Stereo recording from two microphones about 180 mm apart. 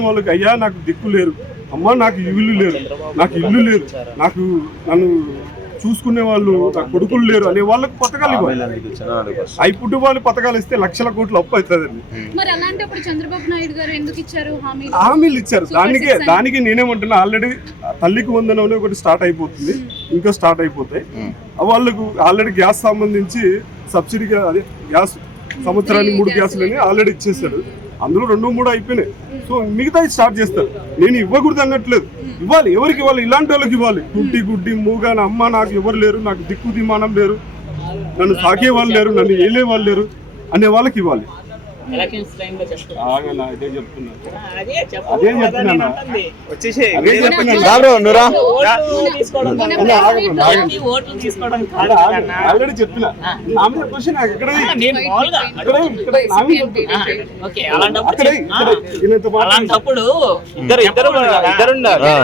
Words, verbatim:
వాళ్ళకి అయ్యా నాకు దిక్కు లేరు, అమ్మ నాకు ఇల్లు లేరు, నాకు ఇల్లు లేరు, నాకు నన్ను చూసుకునే వాళ్ళు నాకు కొడుకులు లేరు అనే వాళ్ళకి పథకాలు ఇవ్వాలి. అవి పుట్టు వాళ్ళు పథకాలు ఇస్తే లక్షల కోట్లు అప్పు అవుతుందండి. హామీలు ఇచ్చారు. దానికే దానికి నేనేమంటున్నా, ఆల్రెడీ తల్లికి వందనం ఒకటి స్టార్ట్ అయిపోతుంది, ఇంకా స్టార్ట్ అయిపోతాయి. వాళ్ళకు ఆల్రెడీ గ్యాస్ సంబంధించి సబ్సిడీగా అదే గ్యాస్ సంవత్సరానికి మూడు గ్యాసులని ఆల్రెడీ ఇచ్చేసాడు. అందులో రెండు మూడు అయిపోయినాయి. సో మిగతా స్టార్ట్ చేస్తారు. నేను ఇవ్వకూడదు అన్నట్లేదు, ఇవ్వాలి. ఎవరికి ఇవ్వాలి? ఇలాంటి వాళ్ళకి ఇవ్వాలి. గుడ్డి గుడ్డి మూగా అమ్మ నాకు ఎవరు లేరు, నాకు దిక్కు దిమానం లేరు, నన్ను సాకే వాళ్ళు లేరు, నన్ను ఏలే వాళ్ళు లేరు అనే వాళ్ళకి ఇవ్వాలి. అదే చెప్తున్నా అదే చెప్తున్నా అదే చెప్తున్నా ఆల్రెడీ చెప్పిన క్వశ్చన్ అలాంటప్పుడు ఇద్దరు ఇద్దరు ఇద్దరు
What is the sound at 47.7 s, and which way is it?
Speech, 5° left (ahead or behind).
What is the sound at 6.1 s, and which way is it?
Speech, 10° right (ahead or behind).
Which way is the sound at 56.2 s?
70° right (ahead or behind).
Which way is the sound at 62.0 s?
5° left (ahead or behind).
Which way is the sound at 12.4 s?
55° right (ahead or behind).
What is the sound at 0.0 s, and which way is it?
Speech, 15° right (ahead or behind).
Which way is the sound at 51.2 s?
10° left (ahead or behind).